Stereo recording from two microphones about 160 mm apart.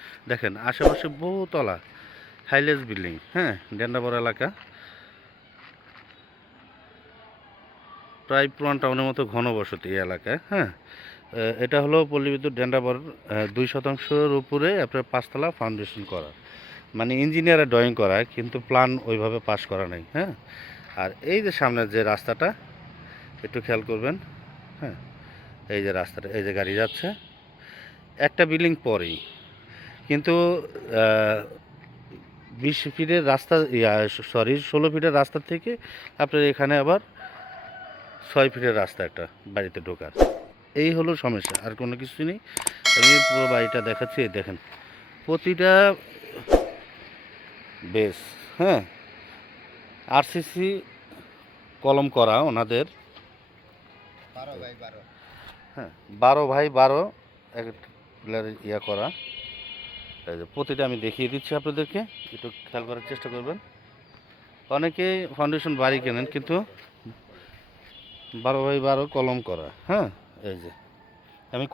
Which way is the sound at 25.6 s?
Centre (ahead or behind).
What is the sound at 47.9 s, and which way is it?
Speech, 5° right (ahead or behind).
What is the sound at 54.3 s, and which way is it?
Speech, 60° right (ahead or behind).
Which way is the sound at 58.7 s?
15° left (ahead or behind).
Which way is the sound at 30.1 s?
5° right (ahead or behind).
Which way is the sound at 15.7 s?
20° right (ahead or behind).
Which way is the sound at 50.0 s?
10° right (ahead or behind).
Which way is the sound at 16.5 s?
20° right (ahead or behind).